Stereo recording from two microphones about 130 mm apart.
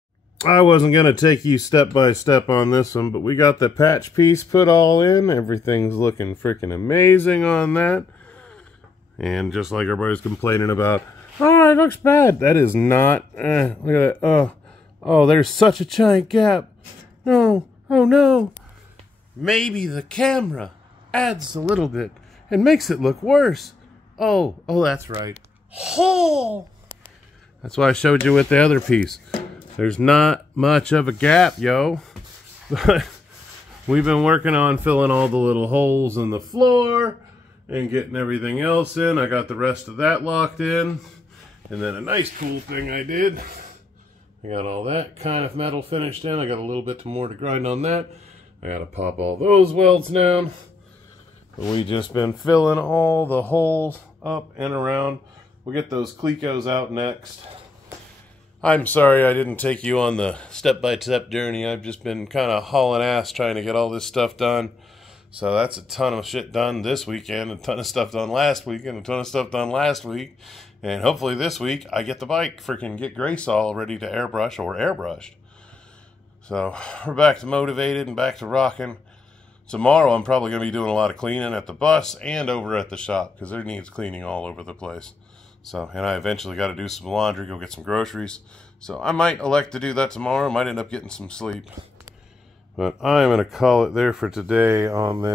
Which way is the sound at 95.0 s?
35° right (ahead or behind).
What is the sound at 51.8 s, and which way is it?
Speech, 40° left (ahead or behind).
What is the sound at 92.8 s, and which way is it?
Speech, centre (ahead or behind).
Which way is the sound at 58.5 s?
10° left (ahead or behind).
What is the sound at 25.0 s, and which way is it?
Speech, 25° right (ahead or behind).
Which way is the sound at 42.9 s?
90° right.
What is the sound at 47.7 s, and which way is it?
Speech, 55° right (ahead or behind).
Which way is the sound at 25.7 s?
5° right (ahead or behind).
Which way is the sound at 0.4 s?
40° left (ahead or behind).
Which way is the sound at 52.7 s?
15° left (ahead or behind).